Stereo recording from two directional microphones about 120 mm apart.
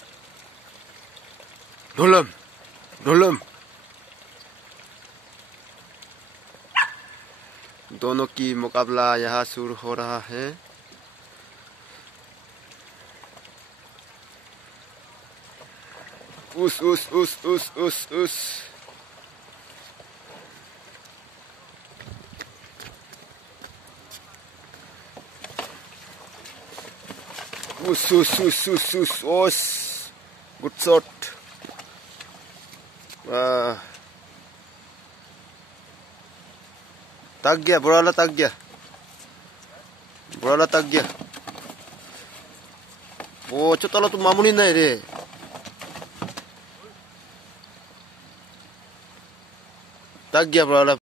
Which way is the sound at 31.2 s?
20° left (ahead or behind).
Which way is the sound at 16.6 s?
15° left (ahead or behind).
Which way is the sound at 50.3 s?
40° left (ahead or behind).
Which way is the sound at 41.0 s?
10° left (ahead or behind).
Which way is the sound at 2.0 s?
10° left (ahead or behind).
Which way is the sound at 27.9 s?
10° left (ahead or behind).